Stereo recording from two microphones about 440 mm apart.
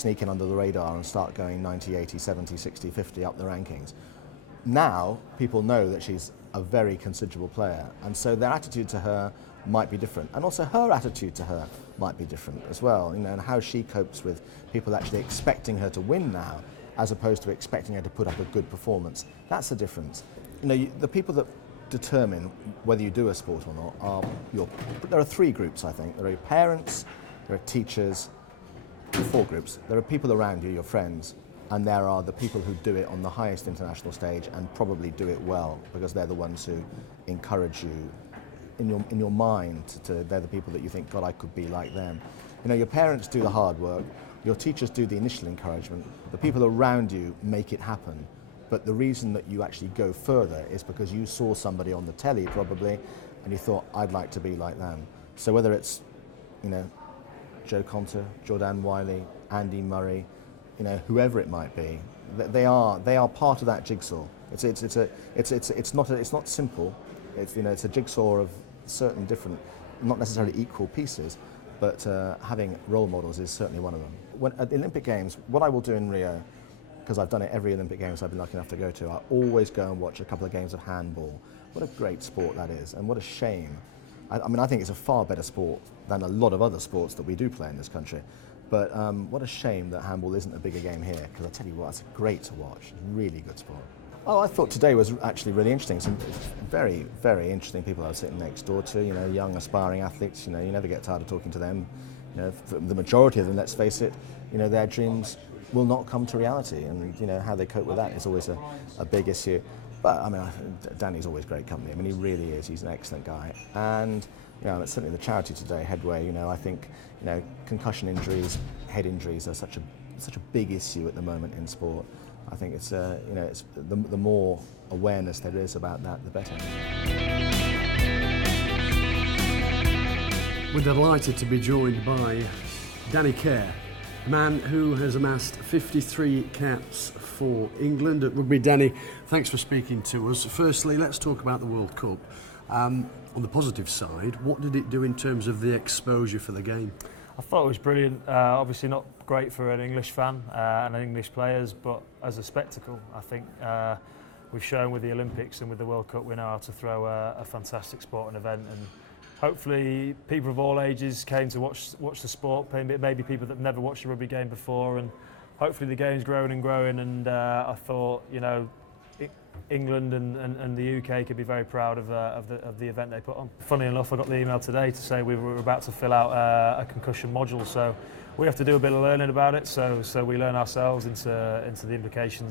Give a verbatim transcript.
sneak in under the radar and start going ninety, eighty, seventy, sixty, fifty up the rankings. Now, people know that she's a very considerable player, and so their attitude to her might be different, and also her attitude to her might be different as well, you know, and how she copes with people actually expecting her to win now, as opposed to expecting her to put up a good performance. That's the difference. You know, you, the people that determine whether you do a sport or not are your, there are three groups, I think. There are your parents, there are teachers, four groups. There are people around you, your friends, and there are the people who do it on the highest international stage and probably do it well, because they're the ones who encourage you in your in your mind. To, they're the people that you think, God, I could be like them. You know, your parents do the hard work, your teachers do the initial encouragement, the people around you make it happen. But the reason that you actually go further is because you saw somebody on the telly probably, and you thought, I'd like to be like them. So whether it's, you know, Jo Konta, Jordan Wiley, Andy Murray, you know, whoever it might be, they are they are part of that jigsaw. It's it's it's a it's it's it's not a, it's not simple. It's, you know, it's a jigsaw of certain different, not necessarily equal pieces, but uh, having role models is certainly one of them. When at the Olympic Games, what I will do in Rio, because I've done it every Olympic Games I've been lucky enough to go to, I always go and watch a couple of games of handball. What a great sport that is, and what a shame. I, I mean, I think it's a far better sport than a lot of other sports that we do play in this country. But um, what a shame that handball isn't a bigger game here, because I tell you what, it's great to watch. Really good sport. Oh, I thought today was actually really interesting. Some very, very interesting people I was sitting next door to, you know, young aspiring athletes. You know, you never get tired of talking to them. You know, for the majority of them, let's face it, you know, their dreams will not come to reality, and you know how they cope with that is always a, a big issue. But I mean, I, Danny's always great company. I mean, he really is. He's an excellent guy, and you know, certainly the charity today, Headway. You know, I think you know concussion injuries, head injuries are such a such a big issue at the moment in sport. I think it's uh, you know it's the, the more awareness there is about that, the better. We're delighted to be joined by Danny Care, a man who has amassed fifty-three caps for England at rugby. Danny, thanks for speaking to us. Firstly, let's talk about the World Cup. Um, on the positive side, what did it do in terms of the exposure for the game? I thought it was brilliant. Uh, obviously not great for an English fan uh, and English players, but as a spectacle, I think uh, we've shown with the Olympics and with the World Cup we know how to throw a, a fantastic sporting event, and hopefully people of all ages came to watch watch the sport, maybe people that have never watched a rugby game before, and hopefully the game's growing and growing, and uh, I thought, you know, England and, and, and the U K could be very proud of, uh, of, the, of the event they put on. Funny enough, I got the email today to say we were about to fill out uh, a concussion module, so we have to do a bit of learning about it, so so we learn ourselves into into the implications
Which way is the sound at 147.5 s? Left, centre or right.
Left.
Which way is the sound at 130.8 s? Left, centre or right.
Right.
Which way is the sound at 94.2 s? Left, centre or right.
Left.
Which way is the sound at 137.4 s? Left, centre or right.
Right.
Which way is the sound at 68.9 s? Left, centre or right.
Left.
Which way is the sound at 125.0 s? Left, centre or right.
Left.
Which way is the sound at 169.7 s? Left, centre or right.
Left.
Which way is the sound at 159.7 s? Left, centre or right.
Left.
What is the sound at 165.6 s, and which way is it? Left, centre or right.
A man's voice, left.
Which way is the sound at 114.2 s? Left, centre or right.
Left.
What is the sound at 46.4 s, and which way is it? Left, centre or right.
Speech, left.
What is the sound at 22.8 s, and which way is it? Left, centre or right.
Speech, left.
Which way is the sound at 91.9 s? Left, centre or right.
Left.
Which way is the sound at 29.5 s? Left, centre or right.
Left.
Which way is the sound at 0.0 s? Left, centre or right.
Left.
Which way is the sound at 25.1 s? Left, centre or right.
Left.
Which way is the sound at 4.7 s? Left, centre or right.
Left.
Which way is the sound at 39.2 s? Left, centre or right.
Left.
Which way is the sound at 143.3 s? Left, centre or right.
Right.